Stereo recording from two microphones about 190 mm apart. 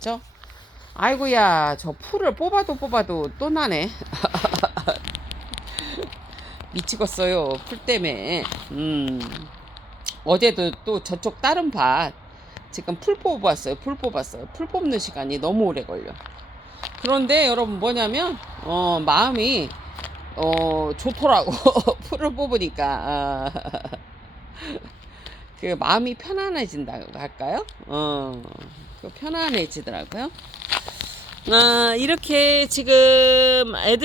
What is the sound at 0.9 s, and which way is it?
Speech, 5° left (ahead or behind).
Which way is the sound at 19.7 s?
5° left (ahead or behind).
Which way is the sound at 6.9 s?
10° right (ahead or behind).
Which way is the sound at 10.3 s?
5° right (ahead or behind).